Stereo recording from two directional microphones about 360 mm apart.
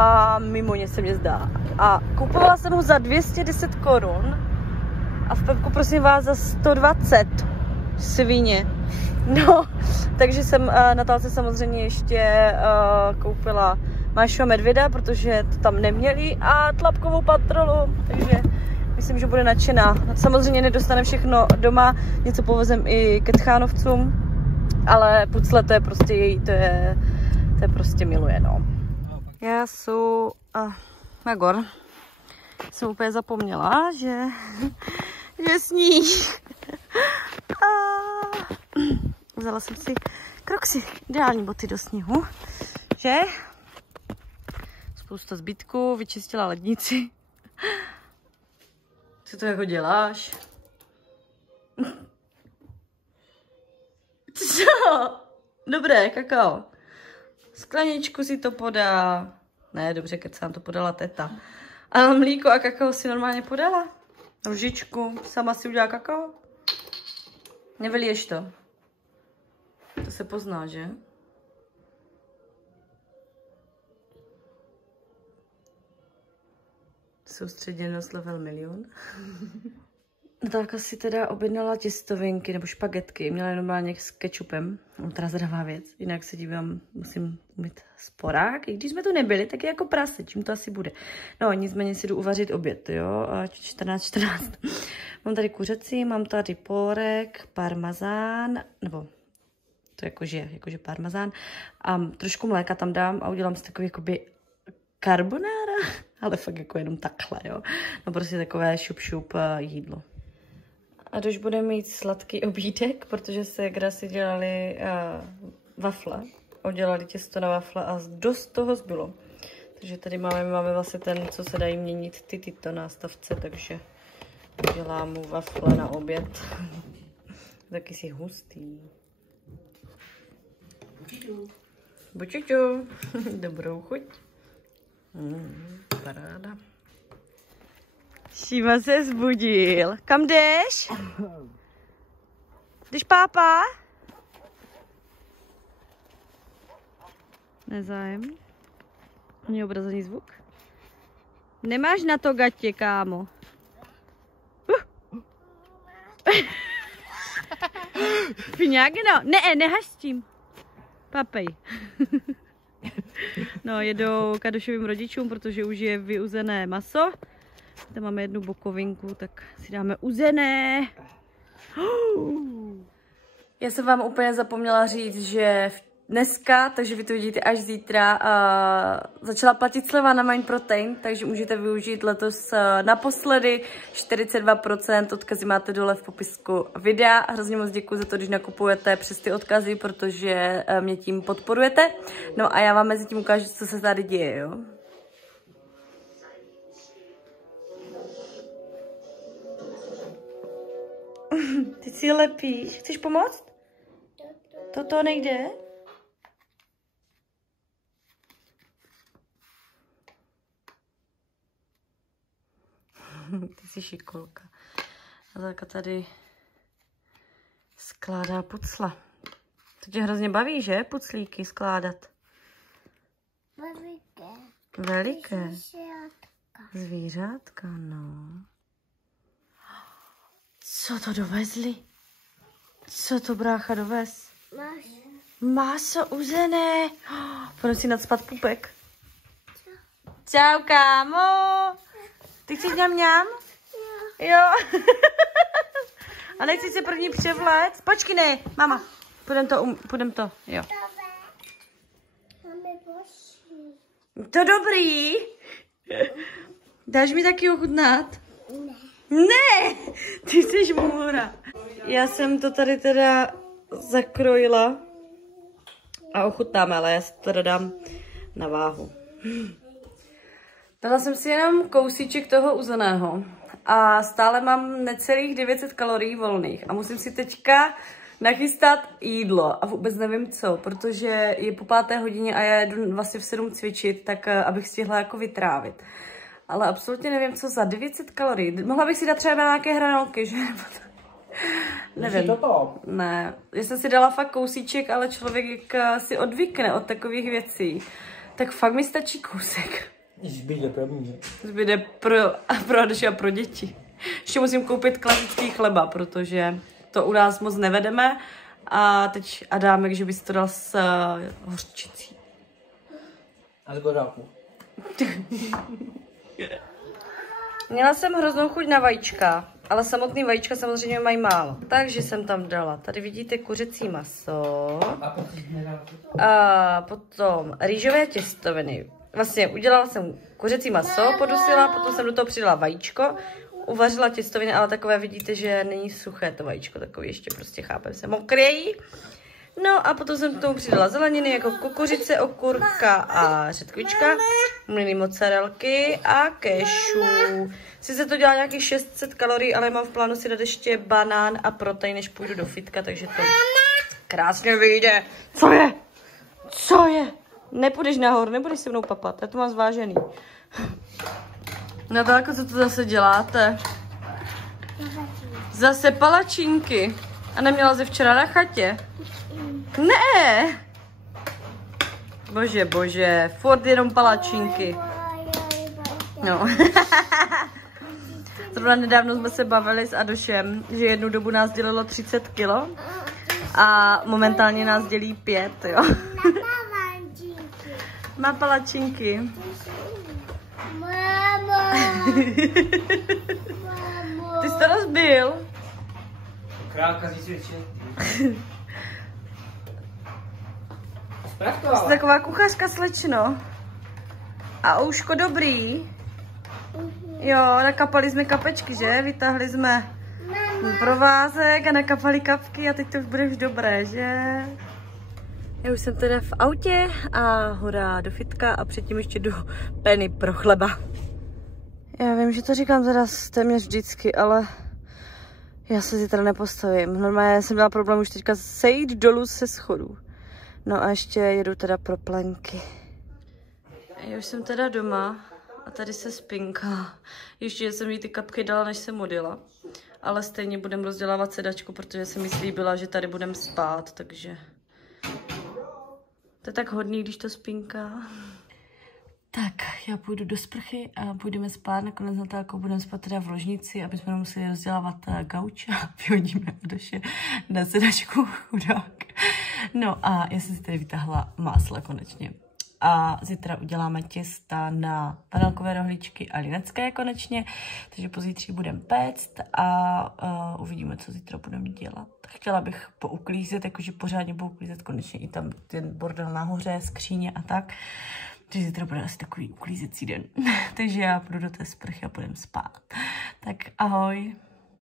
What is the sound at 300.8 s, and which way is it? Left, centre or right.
A man's voice, centre.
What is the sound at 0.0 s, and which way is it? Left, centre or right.
Speech, centre.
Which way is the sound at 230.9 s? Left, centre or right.
Centre.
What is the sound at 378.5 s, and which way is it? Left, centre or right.
Speech, centre.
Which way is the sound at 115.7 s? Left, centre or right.
Centre.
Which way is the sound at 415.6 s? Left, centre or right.
Centre.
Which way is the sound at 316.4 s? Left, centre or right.
Centre.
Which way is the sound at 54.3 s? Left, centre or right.
Centre.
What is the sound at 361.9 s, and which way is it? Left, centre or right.
A woman's voice, centre.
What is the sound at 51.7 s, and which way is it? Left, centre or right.
Hiccup, centre.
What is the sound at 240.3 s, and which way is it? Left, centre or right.
Speech, centre.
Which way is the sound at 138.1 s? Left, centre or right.
Centre.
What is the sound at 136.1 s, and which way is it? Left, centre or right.
A woman's voice, centre.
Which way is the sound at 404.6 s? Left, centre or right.
Centre.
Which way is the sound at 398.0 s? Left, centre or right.
Centre.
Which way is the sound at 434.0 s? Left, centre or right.
Centre.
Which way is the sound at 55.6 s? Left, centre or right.
Centre.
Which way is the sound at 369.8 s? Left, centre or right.
Centre.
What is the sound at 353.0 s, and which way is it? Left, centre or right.
Speech, right.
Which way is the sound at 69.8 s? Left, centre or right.
Centre.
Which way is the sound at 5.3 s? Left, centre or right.
Centre.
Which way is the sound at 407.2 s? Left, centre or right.
Centre.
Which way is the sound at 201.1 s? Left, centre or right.
Centre.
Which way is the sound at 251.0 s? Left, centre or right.
Right.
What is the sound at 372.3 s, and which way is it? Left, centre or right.
Speech, centre.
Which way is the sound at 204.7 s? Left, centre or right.
Centre.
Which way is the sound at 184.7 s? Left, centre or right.
Centre.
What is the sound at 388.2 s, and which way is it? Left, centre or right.
Speech, centre.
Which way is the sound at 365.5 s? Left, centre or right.
Centre.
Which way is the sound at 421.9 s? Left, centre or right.
Centre.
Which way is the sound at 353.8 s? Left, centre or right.
Centre.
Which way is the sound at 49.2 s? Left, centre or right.
Centre.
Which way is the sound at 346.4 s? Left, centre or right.
Centre.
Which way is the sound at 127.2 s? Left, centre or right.
Centre.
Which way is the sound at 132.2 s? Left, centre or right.
Centre.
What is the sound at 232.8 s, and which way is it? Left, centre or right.
Speech, centre.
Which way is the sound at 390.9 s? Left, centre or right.
Centre.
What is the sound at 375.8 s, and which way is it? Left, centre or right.
Speech, centre.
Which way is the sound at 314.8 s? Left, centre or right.
Centre.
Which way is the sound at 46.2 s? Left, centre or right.
Centre.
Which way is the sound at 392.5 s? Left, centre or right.
Centre.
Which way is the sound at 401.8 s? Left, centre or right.
Centre.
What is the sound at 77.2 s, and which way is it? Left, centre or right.
Speech, centre.